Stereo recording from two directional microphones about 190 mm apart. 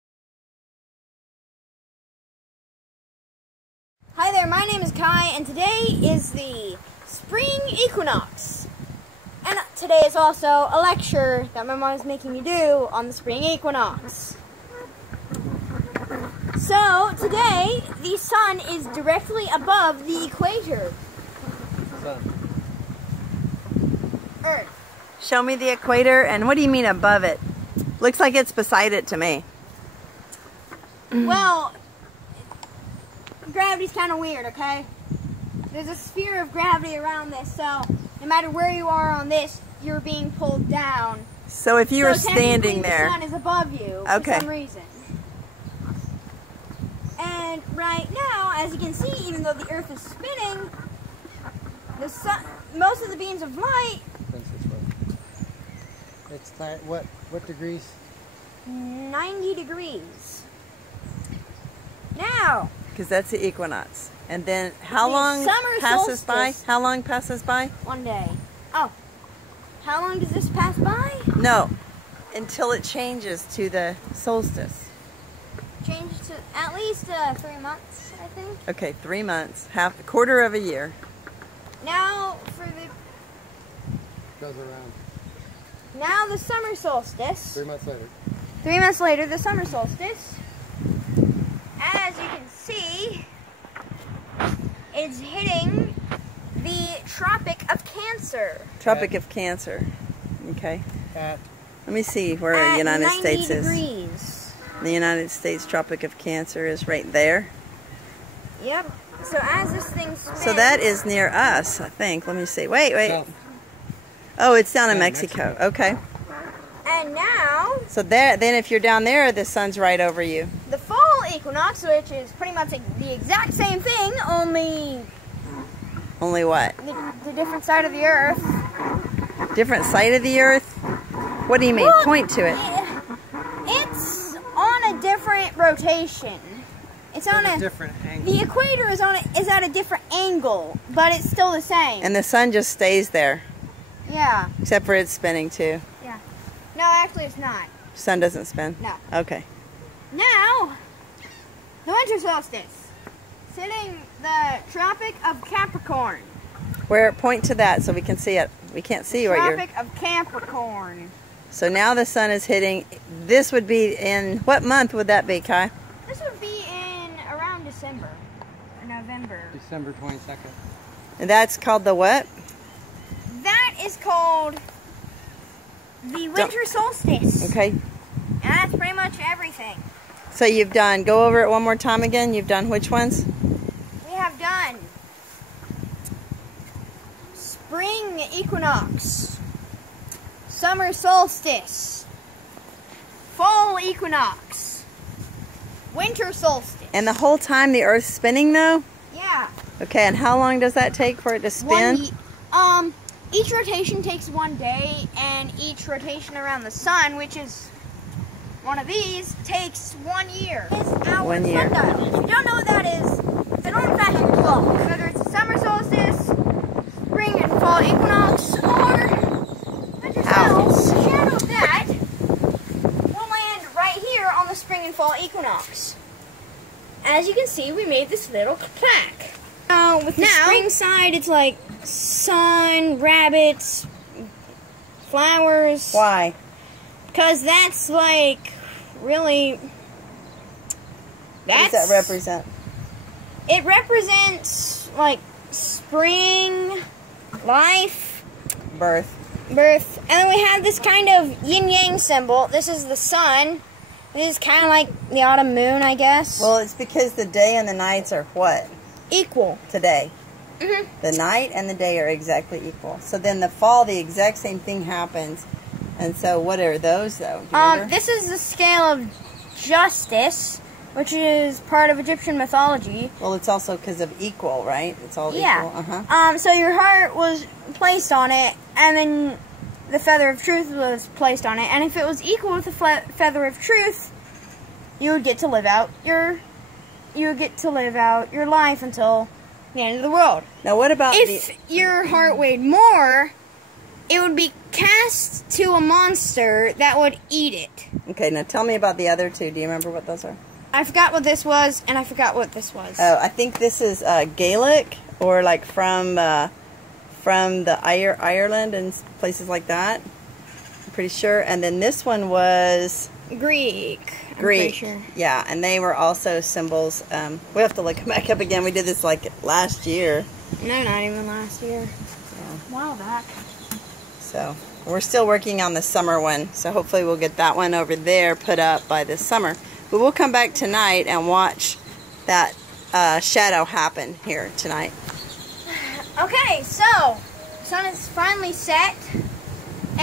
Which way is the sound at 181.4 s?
Centre (ahead or behind).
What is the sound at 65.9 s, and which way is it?
Speech, centre (ahead or behind).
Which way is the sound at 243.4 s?
25° right (ahead or behind).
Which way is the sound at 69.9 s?
10° right (ahead or behind).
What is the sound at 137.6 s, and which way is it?
A woman's voice, 5° right (ahead or behind).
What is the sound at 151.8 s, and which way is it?
Speech, 20° left (ahead or behind).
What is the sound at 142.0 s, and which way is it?
Speech, centre (ahead or behind).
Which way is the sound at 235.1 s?
35° right (ahead or behind).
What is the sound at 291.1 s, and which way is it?
A woman's voice, 50° right (ahead or behind).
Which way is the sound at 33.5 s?
10° right (ahead or behind).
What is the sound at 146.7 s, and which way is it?
Speech, 15° left (ahead or behind).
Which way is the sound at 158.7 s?
Centre (ahead or behind).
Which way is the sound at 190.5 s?
10° right (ahead or behind).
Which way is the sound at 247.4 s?
35° right (ahead or behind).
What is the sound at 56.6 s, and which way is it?
Speech, 15° left (ahead or behind).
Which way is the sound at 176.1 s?
5° left (ahead or behind).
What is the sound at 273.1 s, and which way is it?
Speech, 20° left (ahead or behind).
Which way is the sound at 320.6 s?
45° right (ahead or behind).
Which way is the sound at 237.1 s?
35° right (ahead or behind).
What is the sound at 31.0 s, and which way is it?
Speech, 10° right (ahead or behind).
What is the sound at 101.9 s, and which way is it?
Speech, centre (ahead or behind).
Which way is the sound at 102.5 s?
15° right (ahead or behind).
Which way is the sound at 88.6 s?
5° right (ahead or behind).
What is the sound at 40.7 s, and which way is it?
Speech, 10° right (ahead or behind).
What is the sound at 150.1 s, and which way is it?
Speech, 25° left (ahead or behind).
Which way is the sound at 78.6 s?
5° right (ahead or behind).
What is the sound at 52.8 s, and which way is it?
A woman's voice, 15° right (ahead or behind).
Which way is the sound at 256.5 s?
15° left (ahead or behind).